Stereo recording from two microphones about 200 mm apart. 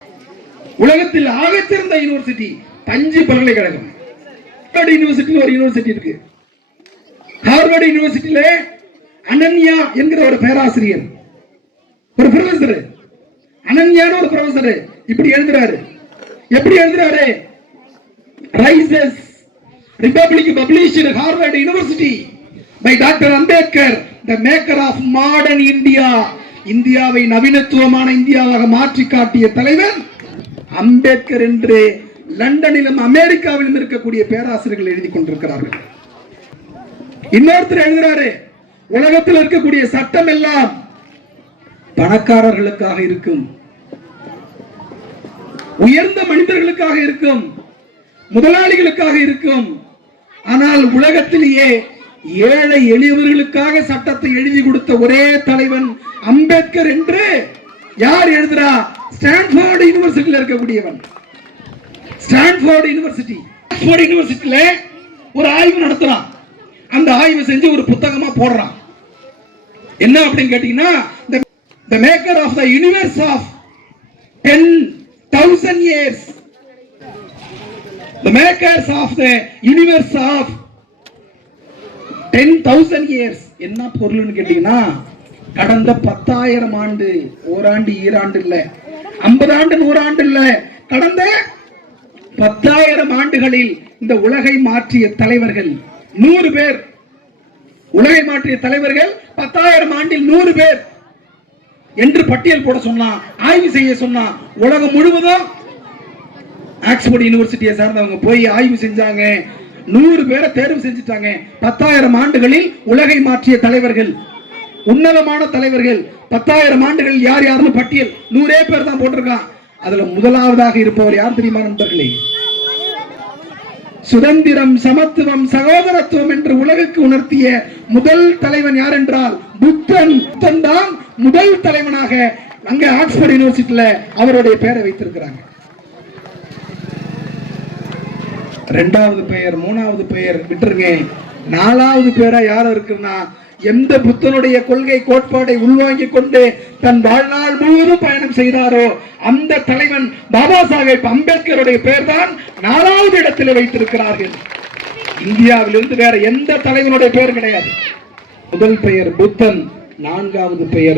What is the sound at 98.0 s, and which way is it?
A man's voice, 60° right (ahead or behind).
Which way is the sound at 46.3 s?
55° right (ahead or behind).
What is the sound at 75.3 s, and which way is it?
A man's voice, 50° right (ahead or behind).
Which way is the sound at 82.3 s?
55° right (ahead or behind).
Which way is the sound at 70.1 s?
50° right (ahead or behind).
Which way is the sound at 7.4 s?
50° right (ahead or behind).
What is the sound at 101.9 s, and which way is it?
A man's voice, 60° right (ahead or behind).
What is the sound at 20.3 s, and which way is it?
A man's voice, 55° right (ahead or behind).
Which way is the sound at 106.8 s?
55° right (ahead or behind).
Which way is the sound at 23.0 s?
55° right (ahead or behind).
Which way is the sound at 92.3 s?
60° right (ahead or behind).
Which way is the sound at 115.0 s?
55° right (ahead or behind).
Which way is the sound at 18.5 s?
50° right (ahead or behind).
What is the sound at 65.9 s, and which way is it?
A man's voice, 50° right (ahead or behind).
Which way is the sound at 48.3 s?
60° right (ahead or behind).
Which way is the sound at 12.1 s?
50° right (ahead or behind).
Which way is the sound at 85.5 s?
55° right (ahead or behind).